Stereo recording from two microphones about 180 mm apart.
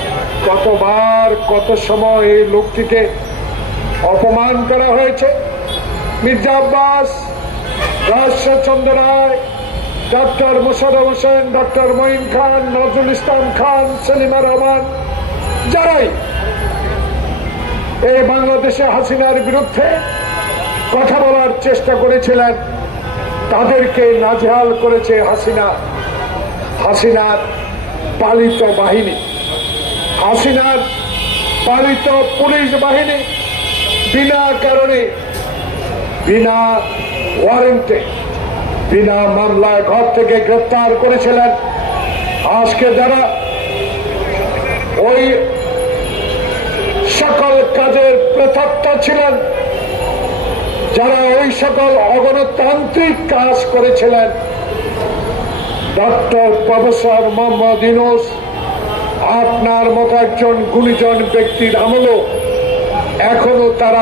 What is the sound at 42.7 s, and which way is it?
A man's voice, 55° right (ahead or behind).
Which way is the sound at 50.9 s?
55° right (ahead or behind).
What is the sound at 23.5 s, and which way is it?
A man's voice, 55° right (ahead or behind).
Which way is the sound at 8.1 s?
60° right (ahead or behind).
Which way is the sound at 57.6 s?
55° right (ahead or behind).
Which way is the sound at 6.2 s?
55° right (ahead or behind).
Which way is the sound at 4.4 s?
55° right (ahead or behind).